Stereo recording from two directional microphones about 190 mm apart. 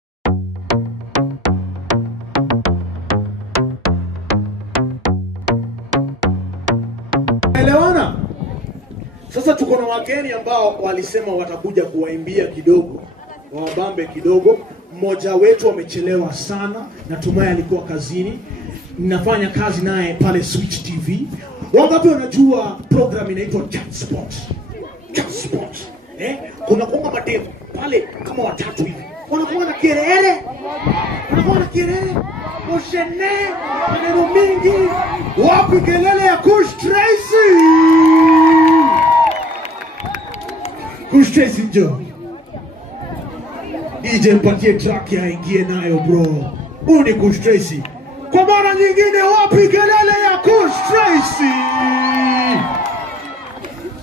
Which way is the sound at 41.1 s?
50° right (ahead or behind).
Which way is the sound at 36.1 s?
50° right (ahead or behind).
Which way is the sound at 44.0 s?
55° right (ahead or behind).